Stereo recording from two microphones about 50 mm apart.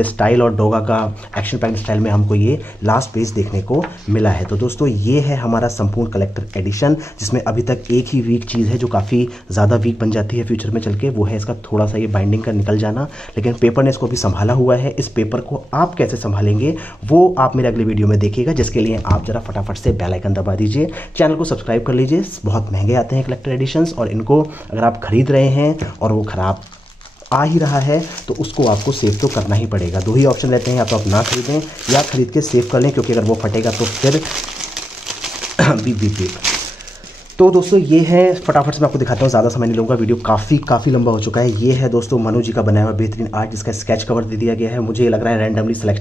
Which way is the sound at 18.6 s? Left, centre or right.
Left.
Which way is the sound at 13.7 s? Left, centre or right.
Left.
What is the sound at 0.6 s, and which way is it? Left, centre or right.
Speech, centre.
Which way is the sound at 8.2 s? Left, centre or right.
Left.